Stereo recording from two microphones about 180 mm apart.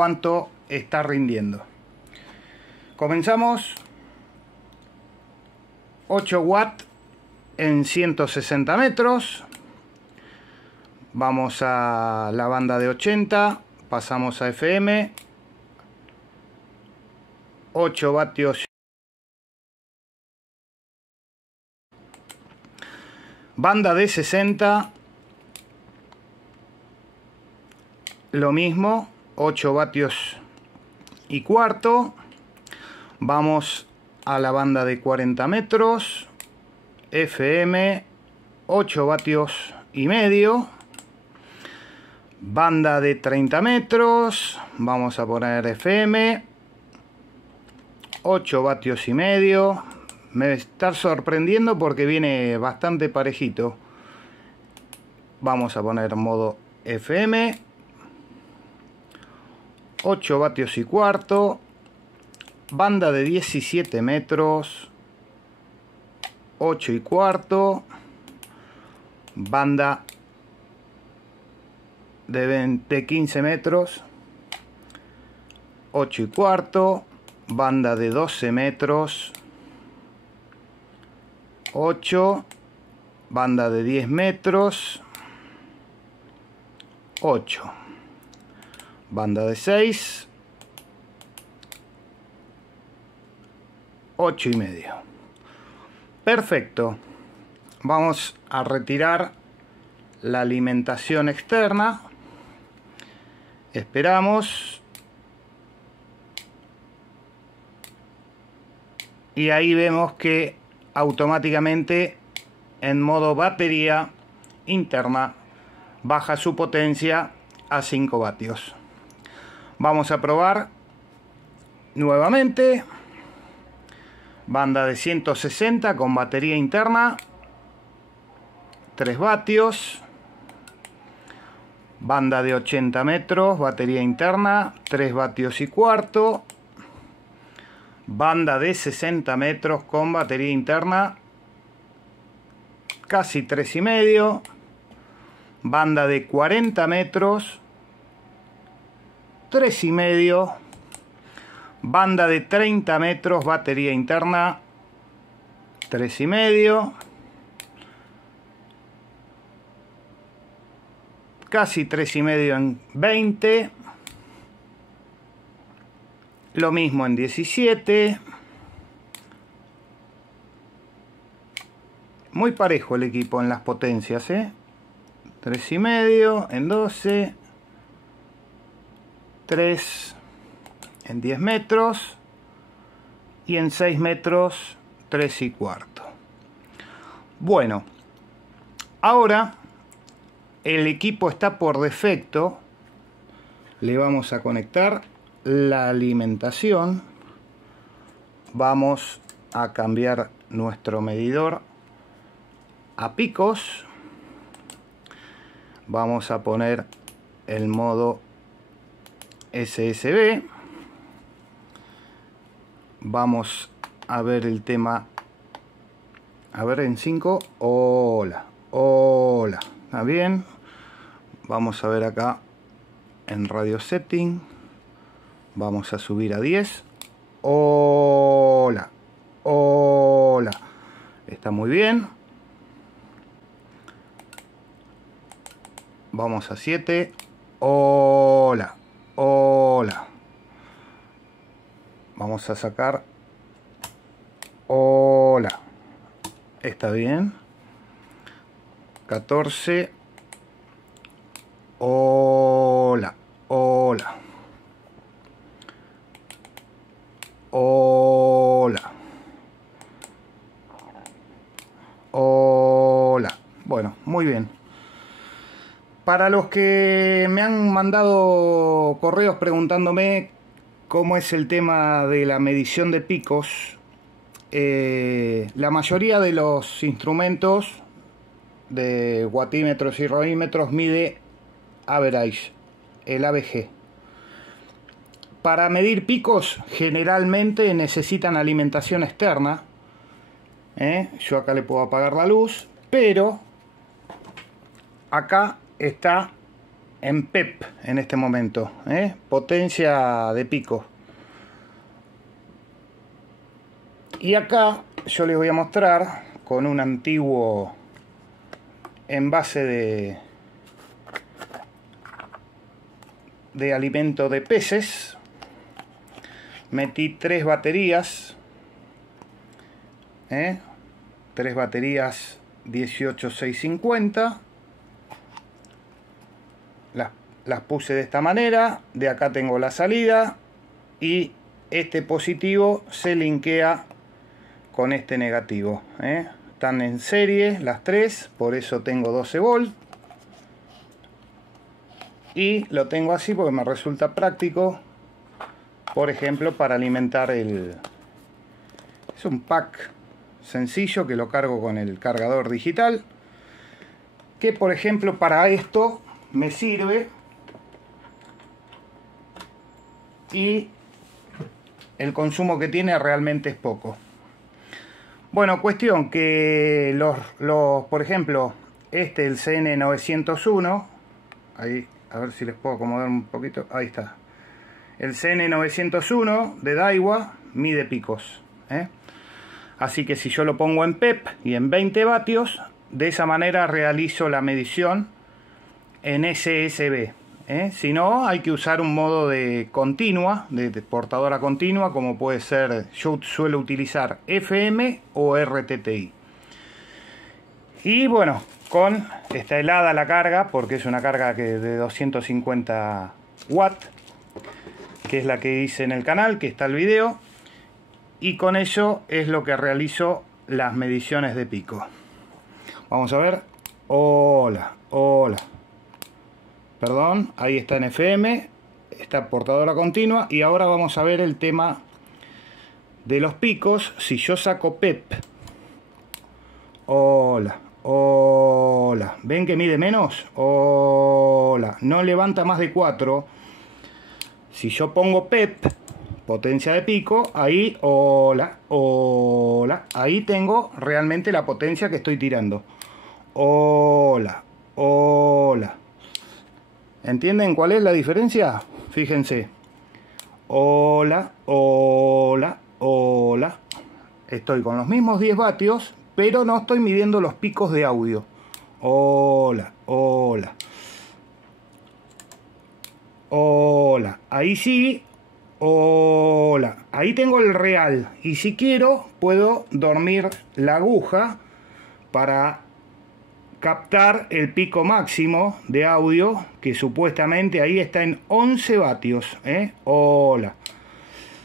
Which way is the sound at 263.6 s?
10° right (ahead or behind).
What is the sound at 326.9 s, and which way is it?
Speech, centre (ahead or behind).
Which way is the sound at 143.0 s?
5° left (ahead or behind).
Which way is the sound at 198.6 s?
15° left (ahead or behind).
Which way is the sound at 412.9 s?
40° right (ahead or behind).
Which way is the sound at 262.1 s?
Centre (ahead or behind).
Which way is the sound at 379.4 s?
5° right (ahead or behind).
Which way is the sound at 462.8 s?
45° right (ahead or behind).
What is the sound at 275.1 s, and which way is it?
Speech, 35° right (ahead or behind).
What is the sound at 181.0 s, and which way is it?
Speech, 10° left (ahead or behind).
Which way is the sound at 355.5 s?
35° right (ahead or behind).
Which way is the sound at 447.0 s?
20° right (ahead or behind).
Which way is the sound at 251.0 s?
Centre (ahead or behind).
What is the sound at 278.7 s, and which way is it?
Speech, 25° right (ahead or behind).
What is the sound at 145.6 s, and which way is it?
A man's voice, 5° left (ahead or behind).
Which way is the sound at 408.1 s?
5° left (ahead or behind).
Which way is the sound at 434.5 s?
40° right (ahead or behind).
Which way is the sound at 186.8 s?
Centre (ahead or behind).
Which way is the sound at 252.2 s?
5° left (ahead or behind).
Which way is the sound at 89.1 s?
Centre (ahead or behind).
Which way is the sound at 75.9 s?
5° right (ahead or behind).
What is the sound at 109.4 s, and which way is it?
Speech, centre (ahead or behind).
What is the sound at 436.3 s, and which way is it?
Speech, 45° right (ahead or behind).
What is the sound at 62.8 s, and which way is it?
Speech, centre (ahead or behind).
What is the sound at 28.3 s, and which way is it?
Speech, centre (ahead or behind).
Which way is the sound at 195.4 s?
30° right (ahead or behind).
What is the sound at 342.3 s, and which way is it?
Speech, 5° right (ahead or behind).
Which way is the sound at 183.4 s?
15° right (ahead or behind).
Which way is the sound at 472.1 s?
45° right (ahead or behind).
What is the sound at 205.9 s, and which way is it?
Speech, 5° right (ahead or behind).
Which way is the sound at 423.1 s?
40° right (ahead or behind).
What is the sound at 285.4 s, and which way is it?
Speech, 30° right (ahead or behind).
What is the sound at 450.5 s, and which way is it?
Speech, 45° right (ahead or behind).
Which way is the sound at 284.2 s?
30° right (ahead or behind).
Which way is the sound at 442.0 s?
35° right (ahead or behind).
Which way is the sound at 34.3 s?
Centre (ahead or behind).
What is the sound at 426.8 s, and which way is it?
Speech, 50° right (ahead or behind).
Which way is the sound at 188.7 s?
Centre (ahead or behind).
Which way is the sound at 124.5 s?
5° left (ahead or behind).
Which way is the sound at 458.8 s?
45° right (ahead or behind).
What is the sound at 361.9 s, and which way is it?
Speech, 5° right (ahead or behind).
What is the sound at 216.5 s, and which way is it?
Speech, 10° right (ahead or behind).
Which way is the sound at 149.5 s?
25° right (ahead or behind).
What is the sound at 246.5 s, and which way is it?
Speech, 10° left (ahead or behind).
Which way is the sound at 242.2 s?
5° left (ahead or behind).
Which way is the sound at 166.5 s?
5° right (ahead or behind).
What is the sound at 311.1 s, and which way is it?
Shuffling cards, 10° right (ahead or behind).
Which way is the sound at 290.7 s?
45° right (ahead or behind).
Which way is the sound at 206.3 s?
5° right (ahead or behind).